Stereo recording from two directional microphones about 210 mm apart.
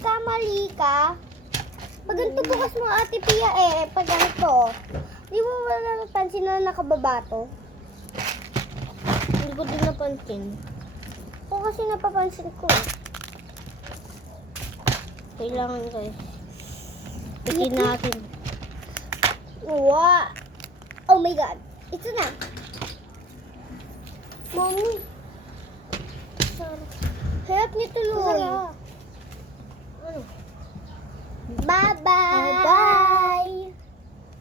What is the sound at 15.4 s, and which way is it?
Speech, 25° left (ahead or behind).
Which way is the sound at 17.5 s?
5° right (ahead or behind).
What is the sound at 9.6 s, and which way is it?
Speech, 25° left (ahead or behind).